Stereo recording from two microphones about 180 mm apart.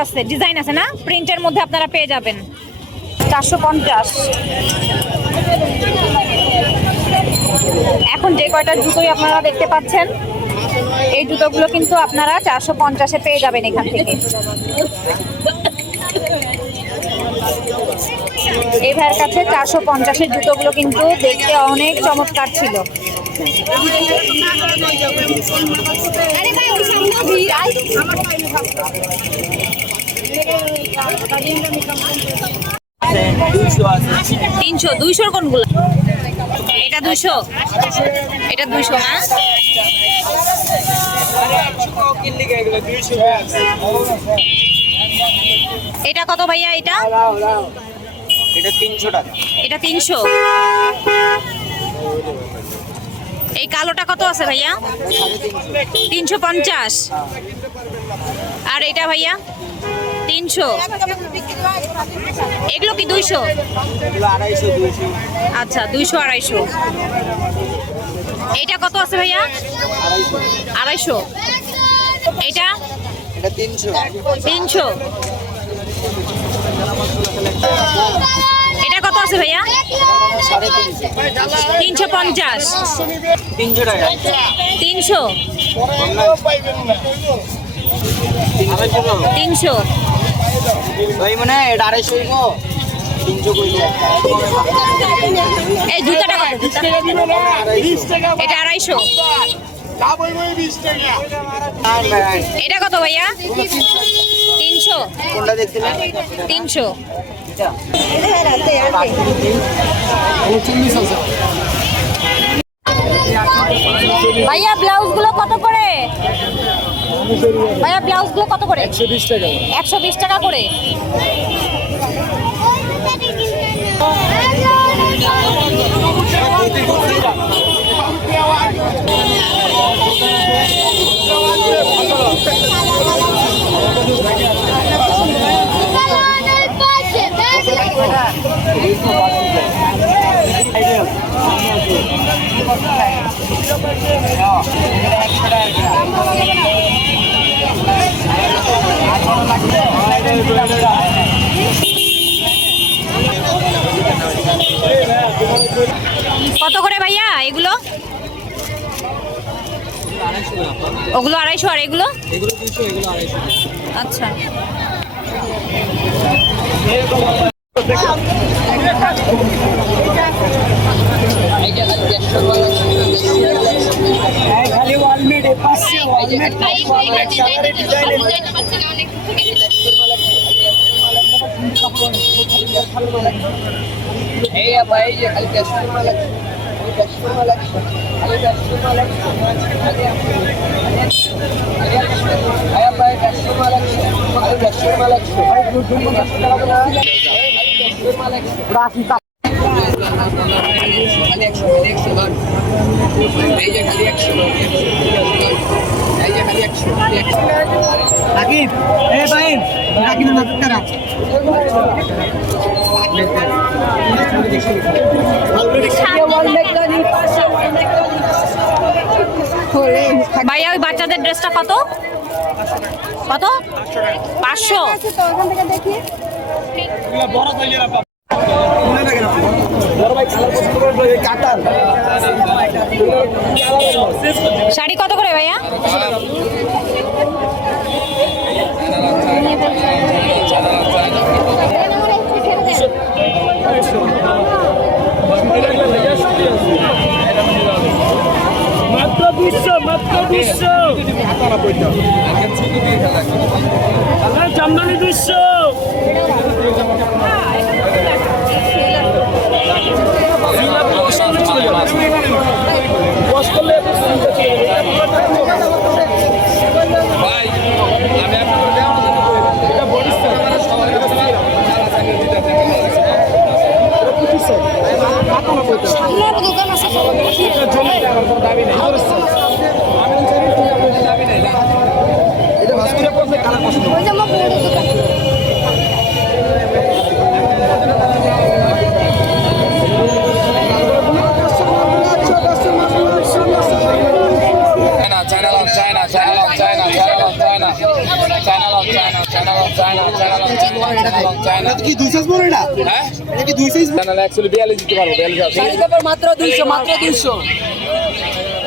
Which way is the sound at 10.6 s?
90° right.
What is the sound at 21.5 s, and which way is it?
Speech, centre (ahead or behind).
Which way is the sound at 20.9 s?
50° right (ahead or behind).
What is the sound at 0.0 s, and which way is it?
A woman's voice, 15° right (ahead or behind).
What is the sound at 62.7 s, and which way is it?
A woman's voice, 5° right (ahead or behind).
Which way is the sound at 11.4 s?
5° right (ahead or behind).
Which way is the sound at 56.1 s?
Centre (ahead or behind).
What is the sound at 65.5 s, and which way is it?
A woman's voice, centre (ahead or behind).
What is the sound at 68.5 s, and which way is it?
A woman's voice, centre (ahead or behind).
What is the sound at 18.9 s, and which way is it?
Speech, 5° right (ahead or behind).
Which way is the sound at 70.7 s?
5° left (ahead or behind).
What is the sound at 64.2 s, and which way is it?
Speech, 15° right (ahead or behind).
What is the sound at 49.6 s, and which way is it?
A woman's voice, centre (ahead or behind).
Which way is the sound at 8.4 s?
5° right (ahead or behind).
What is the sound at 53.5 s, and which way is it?
A woman's voice, centre (ahead or behind).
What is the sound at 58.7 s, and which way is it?
A woman's voice, centre (ahead or behind).